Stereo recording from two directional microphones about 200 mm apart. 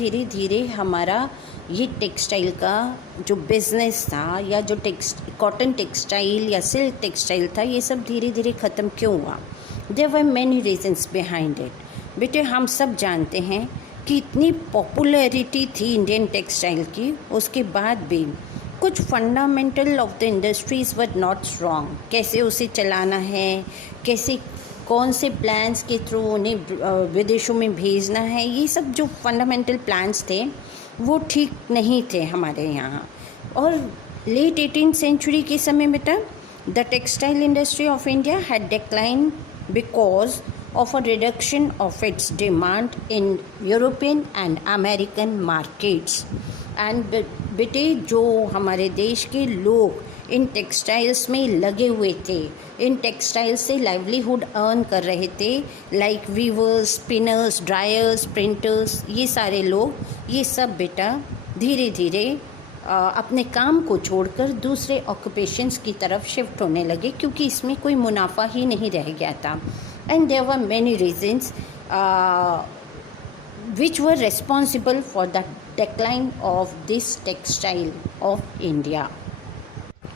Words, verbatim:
धीरे धीरे हमारा ये टेक्सटाइल का जो बिज़नेस था या जो टेक्स कॉटन टेक्सटाइल या सिल्क टेक्सटाइल था, ये सब धीरे धीरे ख़त्म क्यों हुआ? There were many reasons behind it. बेटे हम सब जानते हैं कि इतनी पॉपुलैरिटी थी इंडियन टेक्सटाइल की, उसके बाद भी कुछ fundamental of the industries were not strong. कैसे उसे चलाना है, कैसे कौन से प्लान्स के थ्रू उन्हें विदेशों में भेजना है, ये सब जो फंडामेंटल प्लान्स थे वो ठीक नहीं थे हमारे यहाँ। और लेट एटीन सेंचुरी के समय में तक the textile industry of India had decline because of a reduction of its demand in European and American markets. And बेटे जो हमारे देश के लोग इन टेक्सटाइल्स में लगे हुए थे, इन टेक्सटाइल्स से लाइवलीहुड अर्न कर रहे थे, like viewers, spinners, dryers, printers, ये सारे लोग, ये सब बेटा धीरे धीरे अपने काम को छोड़कर दूसरे ऑक्यूपेशंस की तरफ शिफ्ट होने लगे, क्योंकि इसमें कोई मुनाफा ही नहीं रह गया था। And there were many reasons uh, which were responsible for the decline of this textile of India.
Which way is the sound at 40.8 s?
30° left (ahead or behind).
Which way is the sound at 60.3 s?
35° left (ahead or behind).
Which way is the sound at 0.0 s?
30° left (ahead or behind).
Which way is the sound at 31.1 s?
40° left (ahead or behind).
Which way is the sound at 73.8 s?
35° left (ahead or behind).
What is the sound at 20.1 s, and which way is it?
A woman's voice, 35° left (ahead or behind).